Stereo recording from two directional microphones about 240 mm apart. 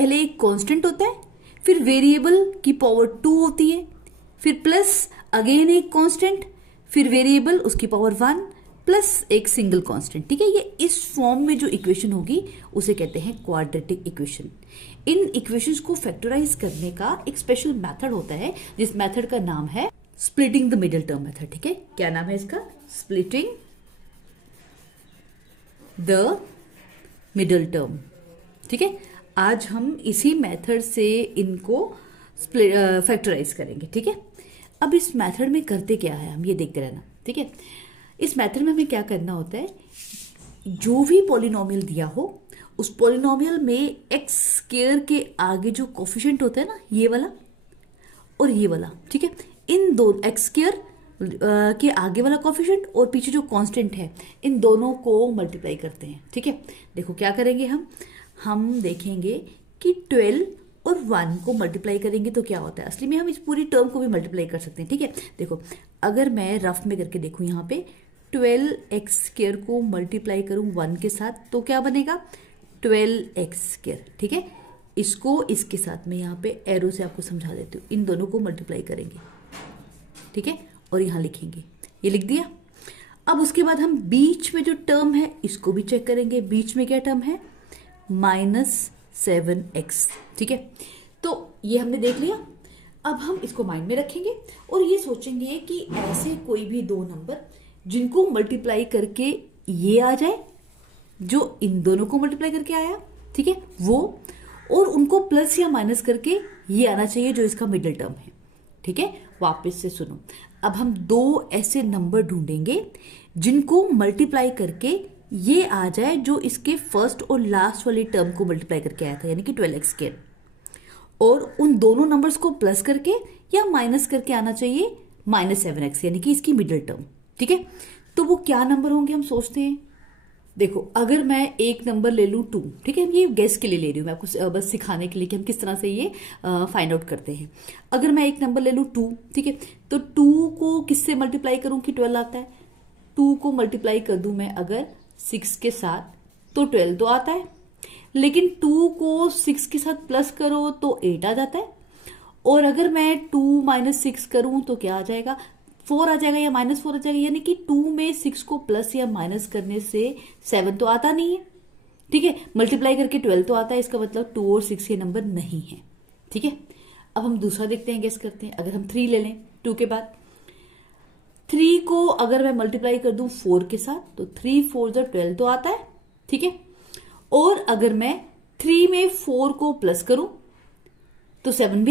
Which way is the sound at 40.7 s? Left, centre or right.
Right.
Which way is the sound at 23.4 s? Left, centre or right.
Right.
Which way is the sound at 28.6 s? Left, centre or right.
Right.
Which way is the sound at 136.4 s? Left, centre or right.
Right.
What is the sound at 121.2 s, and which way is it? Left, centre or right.
A woman's voice, right.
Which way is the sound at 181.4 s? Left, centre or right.
Right.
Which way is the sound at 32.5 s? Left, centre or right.
Right.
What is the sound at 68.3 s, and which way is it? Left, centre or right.
A woman's voice, right.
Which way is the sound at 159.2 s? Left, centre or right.
Right.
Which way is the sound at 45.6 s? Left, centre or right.
Right.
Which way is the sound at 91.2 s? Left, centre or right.
Centre.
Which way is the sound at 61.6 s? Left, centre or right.
Right.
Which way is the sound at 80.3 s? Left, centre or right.
Right.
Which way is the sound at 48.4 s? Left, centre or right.
Right.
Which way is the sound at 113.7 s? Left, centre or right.
Right.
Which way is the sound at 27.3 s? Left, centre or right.
Right.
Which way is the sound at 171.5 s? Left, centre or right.
Right.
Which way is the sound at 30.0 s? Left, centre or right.
Right.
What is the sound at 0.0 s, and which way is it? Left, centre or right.
A woman's voice, right.